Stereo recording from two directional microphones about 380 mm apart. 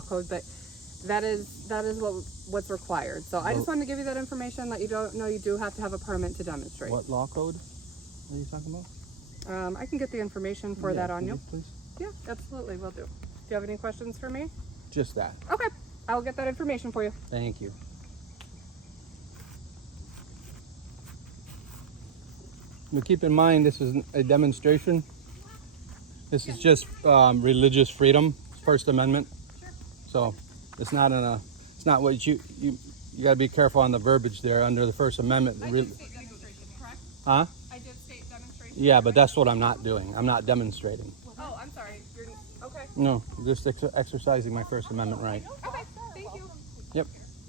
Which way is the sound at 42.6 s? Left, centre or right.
Centre.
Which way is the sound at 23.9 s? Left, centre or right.
Centre.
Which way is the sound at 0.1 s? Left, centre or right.
Centre.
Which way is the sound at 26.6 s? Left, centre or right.
Centre.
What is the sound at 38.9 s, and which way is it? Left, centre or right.
Speech, centre.